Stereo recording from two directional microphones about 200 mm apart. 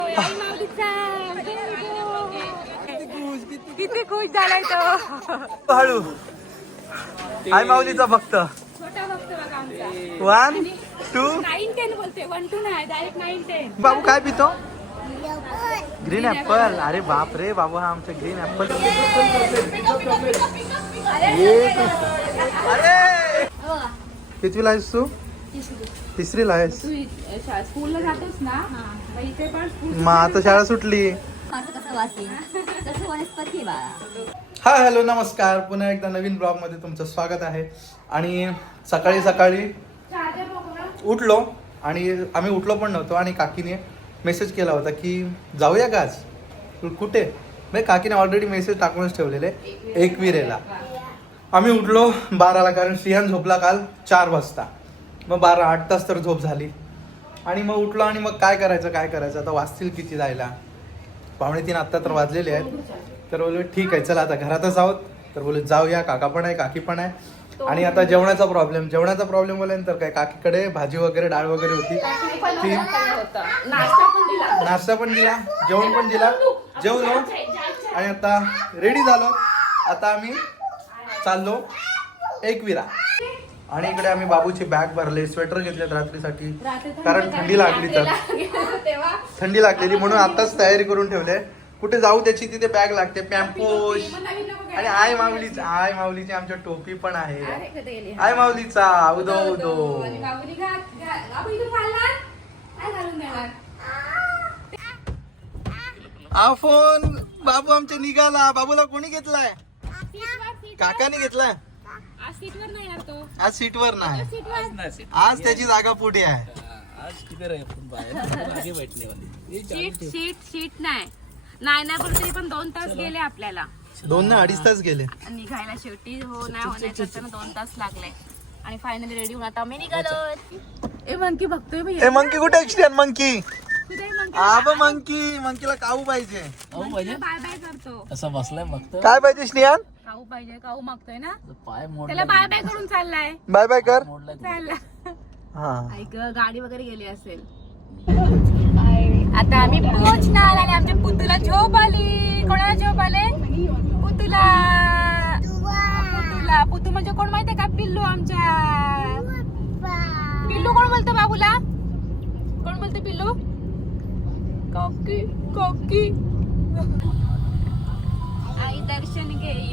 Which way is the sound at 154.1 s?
10° left (ahead or behind).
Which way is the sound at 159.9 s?
10° right (ahead or behind).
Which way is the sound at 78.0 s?
Centre (ahead or behind).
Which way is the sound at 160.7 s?
15° left (ahead or behind).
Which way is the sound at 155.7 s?
10° right (ahead or behind).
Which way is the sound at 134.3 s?
10° right (ahead or behind).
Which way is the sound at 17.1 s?
15° right (ahead or behind).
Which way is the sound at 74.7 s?
Centre (ahead or behind).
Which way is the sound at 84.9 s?
5° right (ahead or behind).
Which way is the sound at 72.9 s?
20° left (ahead or behind).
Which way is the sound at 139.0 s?
10° right (ahead or behind).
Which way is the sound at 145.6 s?
Centre (ahead or behind).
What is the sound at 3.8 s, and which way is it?
Speech, 10° right (ahead or behind).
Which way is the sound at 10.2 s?
10° right (ahead or behind).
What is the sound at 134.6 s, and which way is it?
A man's voice, centre (ahead or behind).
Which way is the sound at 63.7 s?
Centre (ahead or behind).